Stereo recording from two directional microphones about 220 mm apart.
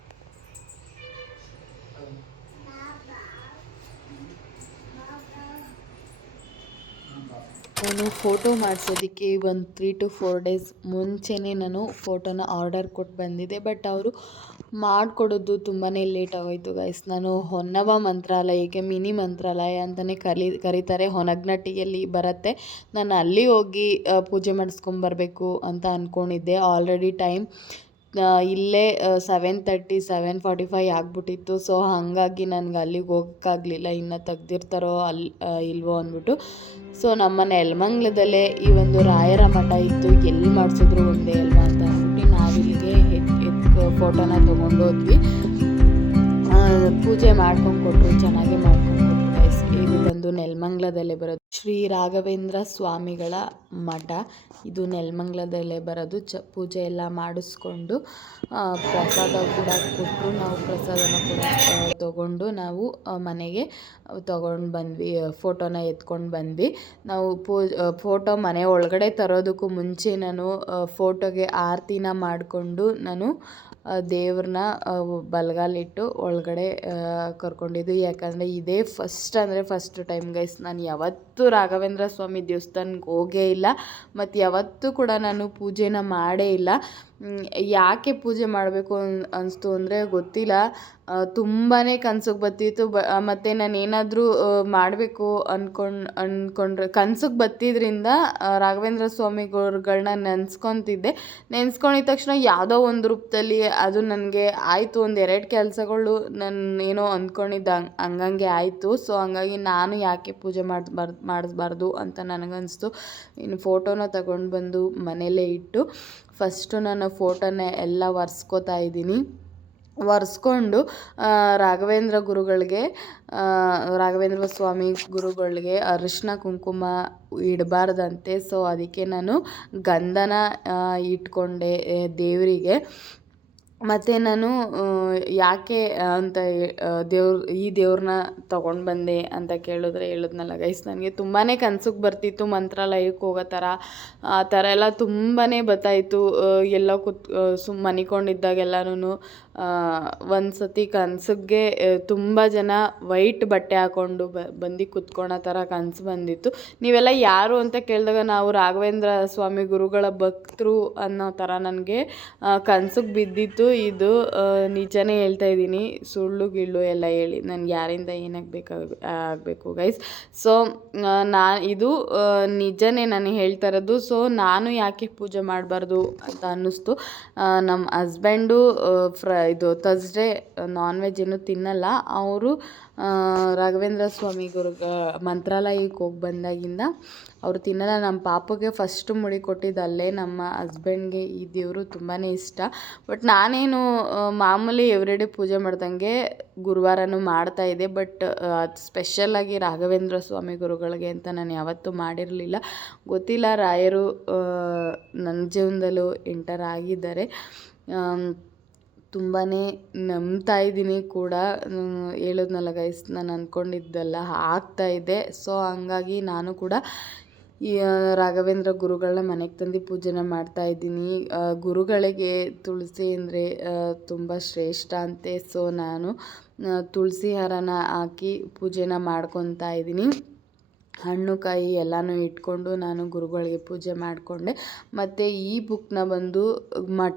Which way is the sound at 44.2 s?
25° left (ahead or behind).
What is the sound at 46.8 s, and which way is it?
Speech, 25° left (ahead or behind).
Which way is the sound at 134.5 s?
5° left (ahead or behind).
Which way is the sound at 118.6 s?
15° left (ahead or behind).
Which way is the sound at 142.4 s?
5° left (ahead or behind).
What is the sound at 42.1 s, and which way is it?
Music, 25° left (ahead or behind).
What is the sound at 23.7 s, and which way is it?
Speech, 35° left (ahead or behind).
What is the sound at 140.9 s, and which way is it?
Speech, 10° left (ahead or behind).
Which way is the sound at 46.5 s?
25° left (ahead or behind).